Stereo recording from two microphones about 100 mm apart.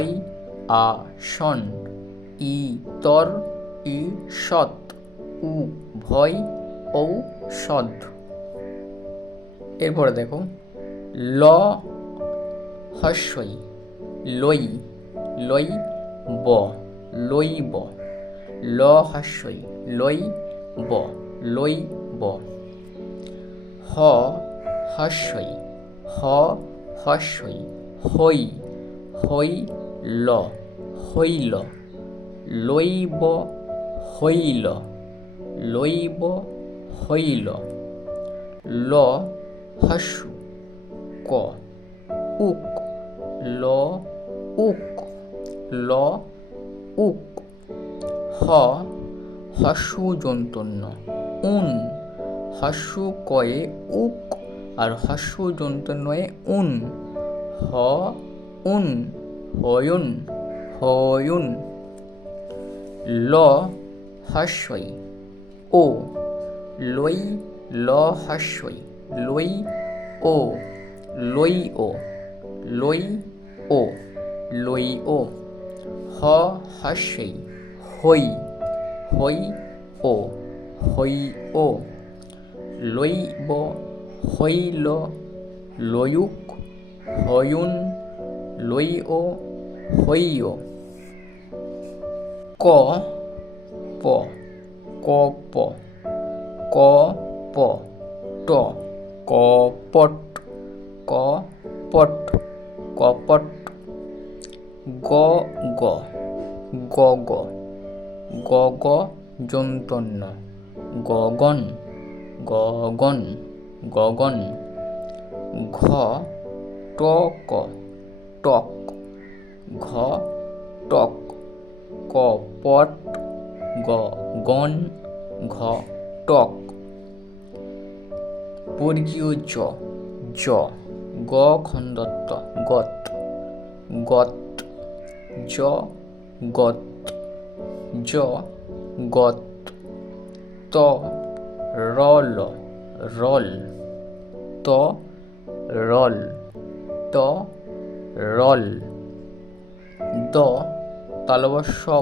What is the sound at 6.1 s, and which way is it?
Speech, 35° left (ahead or behind).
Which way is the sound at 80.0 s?
50° left (ahead or behind).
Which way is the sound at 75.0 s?
45° left (ahead or behind).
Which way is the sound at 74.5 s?
40° left (ahead or behind).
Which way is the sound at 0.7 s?
40° left (ahead or behind).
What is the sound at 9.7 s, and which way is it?
Speech, 35° left (ahead or behind).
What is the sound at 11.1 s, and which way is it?
Music, 55° left (ahead or behind).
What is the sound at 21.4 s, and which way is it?
Speech, 45° left (ahead or behind).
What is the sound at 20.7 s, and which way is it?
Music, 60° left (ahead or behind).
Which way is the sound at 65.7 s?
35° left (ahead or behind).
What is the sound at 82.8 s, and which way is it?
Speech, 45° left (ahead or behind).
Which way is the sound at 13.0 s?
50° left (ahead or behind).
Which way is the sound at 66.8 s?
35° left (ahead or behind).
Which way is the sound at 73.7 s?
40° left (ahead or behind).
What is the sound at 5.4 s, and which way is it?
Music, 35° left (ahead or behind).